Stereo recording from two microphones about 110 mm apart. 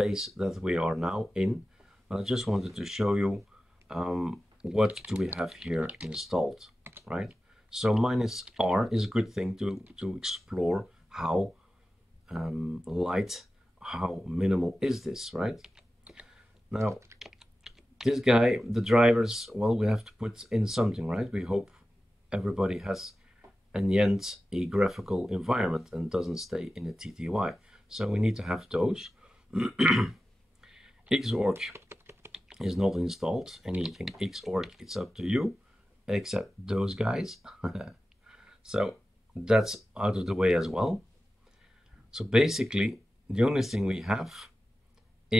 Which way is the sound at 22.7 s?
Centre (ahead or behind).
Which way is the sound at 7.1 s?
5° right (ahead or behind).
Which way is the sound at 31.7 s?
25° right (ahead or behind).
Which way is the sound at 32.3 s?
5° right (ahead or behind).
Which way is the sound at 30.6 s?
5° right (ahead or behind).